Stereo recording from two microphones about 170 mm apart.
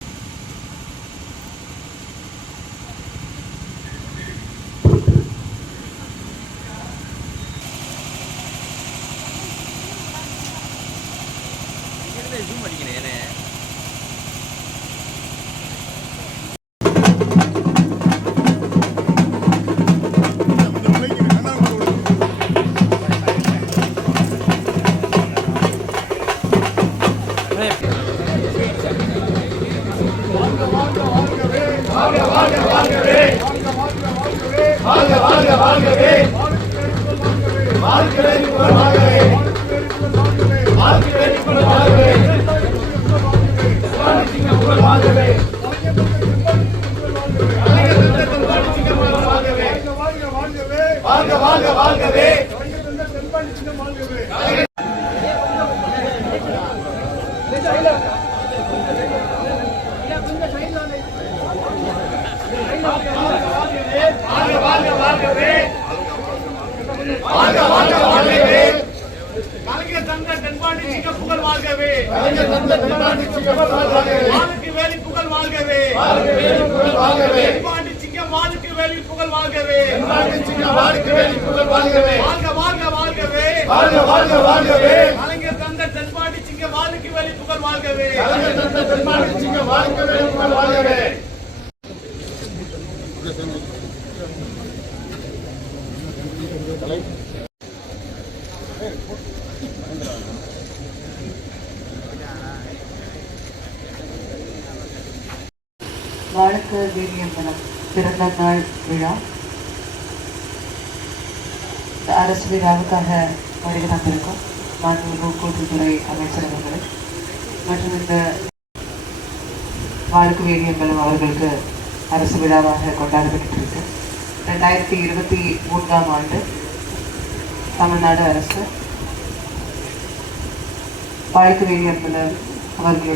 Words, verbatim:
Zoom அடிக்கணும் ஏனே வாழ்க வீரியம்பலம் பிறந்த நாள் விழா அரசு விழாவுக்காக வருகை தந்திருக்கும் மாநில போக்குவரத்துறை அமைச்சர் அவர்கள் மற்றும் இந்த வாழ்க வீரியம்பலம் அவர்களுக்கு அரசு விழாவாக கொண்டாடப்பட்டு இருக்கு. ரெண்டாயிரத்தி இருபத்தி மூன்றாம் ஆண்டு தமிழ்நாடு அரசு வாழ்க வீரியம்பலம் அவர்களுடைய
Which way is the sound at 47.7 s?
15° left (ahead or behind).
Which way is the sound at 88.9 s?
15° left (ahead or behind).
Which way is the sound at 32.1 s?
10° left (ahead or behind).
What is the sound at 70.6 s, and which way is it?
Speech, 15° left (ahead or behind).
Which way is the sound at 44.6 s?
15° left (ahead or behind).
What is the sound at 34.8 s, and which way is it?
Music, 15° left (ahead or behind).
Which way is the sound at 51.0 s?
15° left (ahead or behind).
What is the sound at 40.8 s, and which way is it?
Music, 15° left (ahead or behind).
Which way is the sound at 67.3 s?
15° left (ahead or behind).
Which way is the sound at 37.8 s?
15° left (ahead or behind).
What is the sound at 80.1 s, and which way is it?
A man's voice, 15° left (ahead or behind).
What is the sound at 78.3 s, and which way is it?
Vehicle, 15° left (ahead or behind).